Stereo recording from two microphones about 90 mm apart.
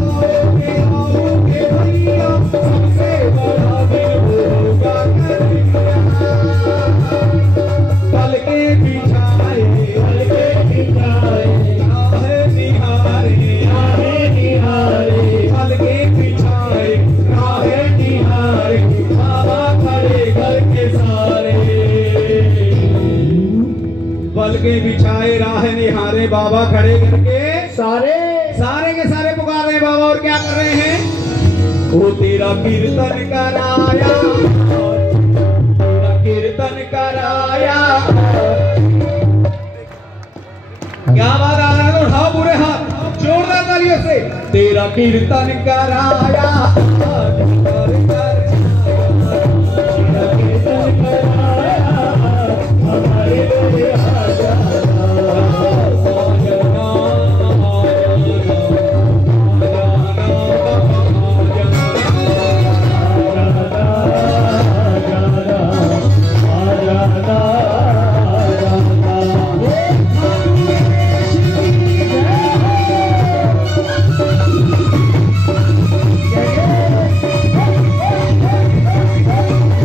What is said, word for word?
के बिछाए राह निहारे बाबा खड़े करके सारे सारे के सारे पुकार रहे हैं बाबा और क्या कर रहे हैं? वो तेरा कीर्तन कराया, तेरा कीर्तन कराया। क्या बात है? तो उठाओ पूरे हाथ जोरदार तालियों से। तेरा कीर्तन कराया,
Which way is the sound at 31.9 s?
35° left (ahead or behind).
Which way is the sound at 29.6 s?
40° left (ahead or behind).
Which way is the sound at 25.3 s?
45° left (ahead or behind).